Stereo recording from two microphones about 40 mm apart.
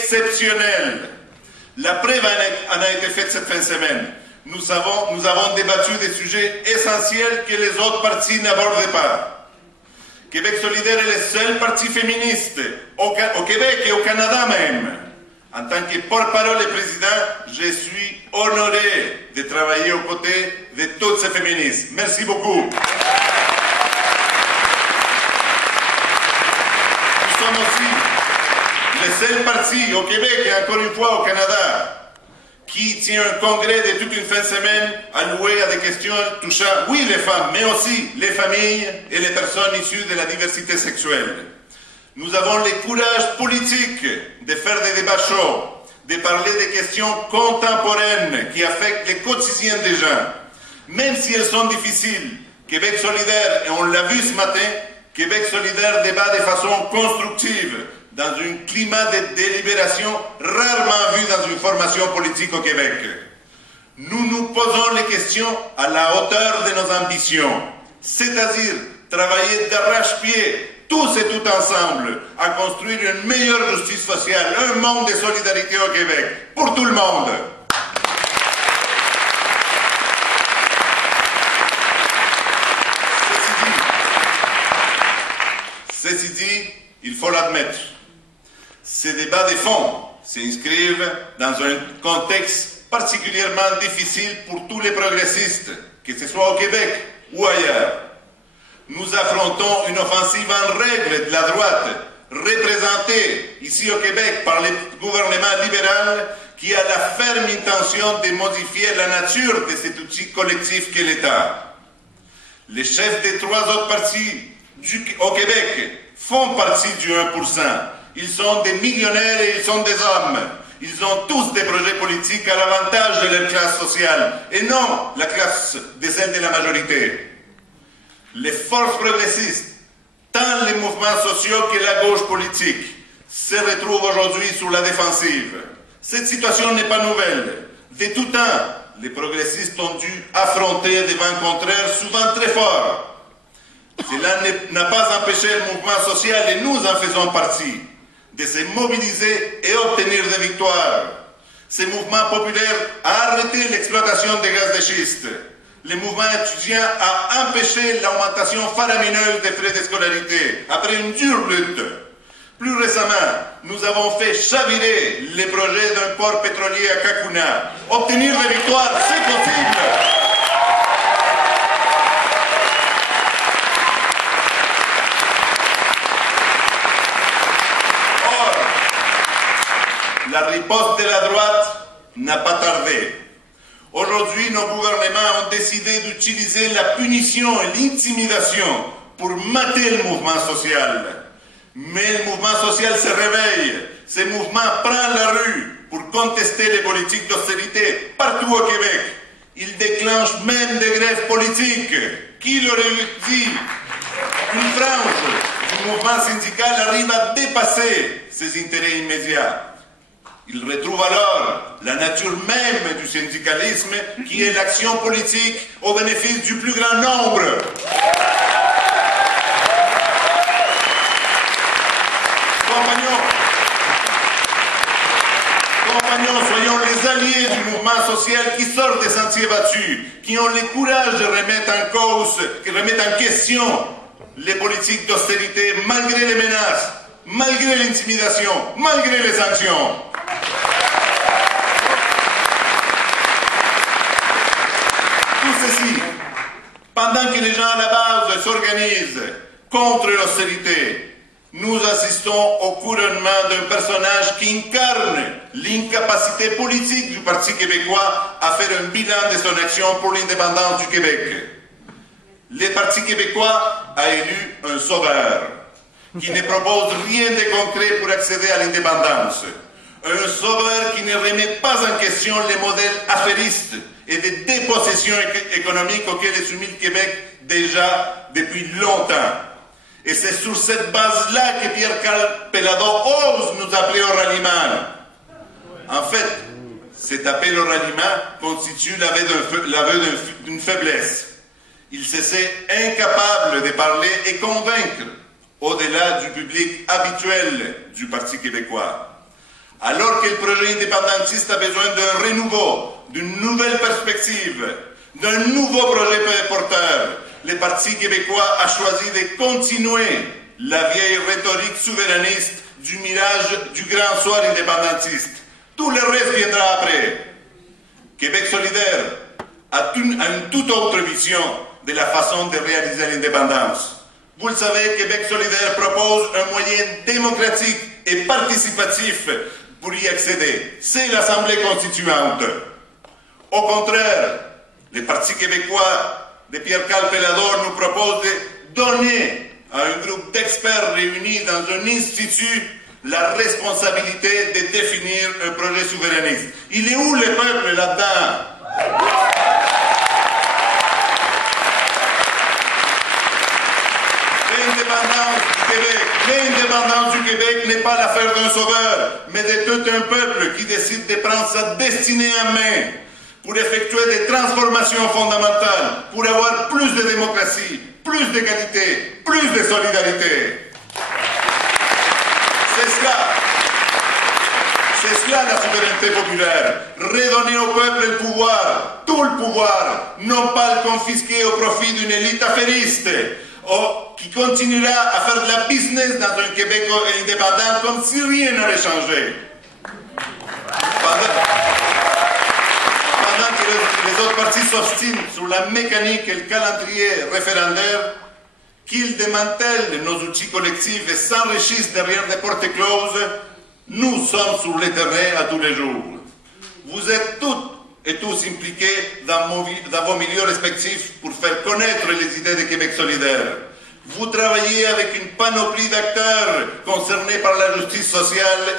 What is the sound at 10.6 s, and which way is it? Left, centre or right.
A man's voice, right.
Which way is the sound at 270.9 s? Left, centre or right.
Right.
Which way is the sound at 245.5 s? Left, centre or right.
Left.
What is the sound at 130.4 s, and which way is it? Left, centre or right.
A man's voice, left.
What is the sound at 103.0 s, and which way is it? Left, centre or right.
A man's voice, right.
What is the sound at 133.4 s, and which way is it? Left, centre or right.
A man's voice, right.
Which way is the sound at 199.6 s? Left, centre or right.
Right.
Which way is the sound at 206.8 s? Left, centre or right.
Right.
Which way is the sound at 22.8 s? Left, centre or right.
Left.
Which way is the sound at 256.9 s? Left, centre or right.
Right.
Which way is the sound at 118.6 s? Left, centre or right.
Right.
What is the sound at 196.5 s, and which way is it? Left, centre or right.
A man's voice, right.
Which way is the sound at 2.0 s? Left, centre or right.
Right.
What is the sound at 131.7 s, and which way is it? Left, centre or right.
A man's voice, right.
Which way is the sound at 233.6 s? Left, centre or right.
Left.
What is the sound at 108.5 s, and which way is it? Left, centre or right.
A man's voice, right.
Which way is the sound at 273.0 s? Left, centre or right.
Right.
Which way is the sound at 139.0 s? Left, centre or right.
Right.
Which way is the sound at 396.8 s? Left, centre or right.
Right.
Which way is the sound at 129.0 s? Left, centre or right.
Right.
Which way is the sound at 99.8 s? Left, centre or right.
Right.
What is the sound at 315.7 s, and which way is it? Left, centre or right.
A man's voice, right.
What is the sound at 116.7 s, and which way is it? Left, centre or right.
A man's voice, right.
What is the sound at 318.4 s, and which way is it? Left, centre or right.
A man's voice, right.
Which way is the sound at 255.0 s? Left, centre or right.
Right.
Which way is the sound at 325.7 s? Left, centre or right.
Right.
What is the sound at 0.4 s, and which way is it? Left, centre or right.
A man's voice, right.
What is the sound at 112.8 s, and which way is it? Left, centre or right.
A man's voice, right.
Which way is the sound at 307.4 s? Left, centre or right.
Right.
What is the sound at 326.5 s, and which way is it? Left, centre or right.
A man's voice, right.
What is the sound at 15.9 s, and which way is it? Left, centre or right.
A man's voice, right.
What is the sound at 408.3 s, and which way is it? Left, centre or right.
A man's voice, right.